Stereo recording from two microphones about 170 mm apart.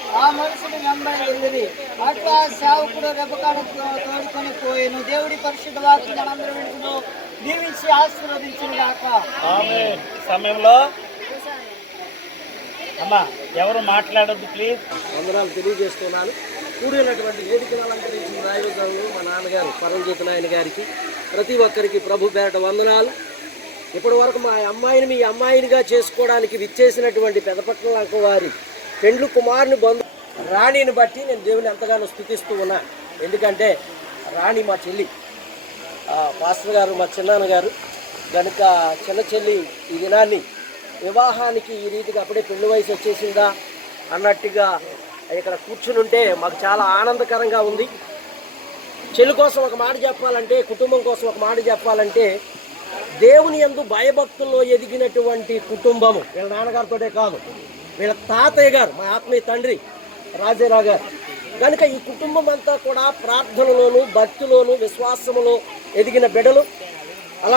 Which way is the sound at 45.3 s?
20° left (ahead or behind).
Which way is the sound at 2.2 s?
10° right (ahead or behind).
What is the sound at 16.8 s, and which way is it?
Speech, 80° left.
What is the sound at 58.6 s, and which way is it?
Speech, 35° left (ahead or behind).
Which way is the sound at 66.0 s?
65° left (ahead or behind).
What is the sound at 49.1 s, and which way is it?
Speech, 30° left (ahead or behind).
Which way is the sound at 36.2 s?
35° left (ahead or behind).